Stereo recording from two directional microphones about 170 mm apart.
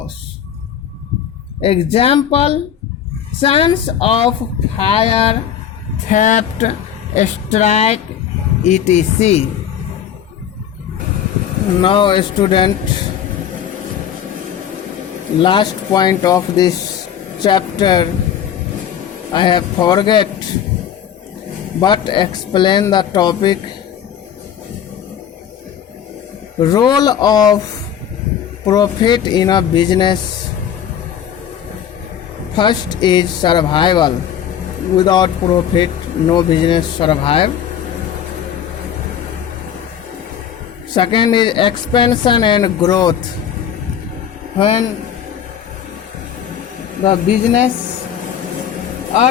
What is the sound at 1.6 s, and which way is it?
Speech, 35° left (ahead or behind).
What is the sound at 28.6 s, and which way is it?
Speech, 25° left (ahead or behind).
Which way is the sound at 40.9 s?
30° left (ahead or behind).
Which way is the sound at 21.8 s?
25° left (ahead or behind).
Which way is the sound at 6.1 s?
45° left (ahead or behind).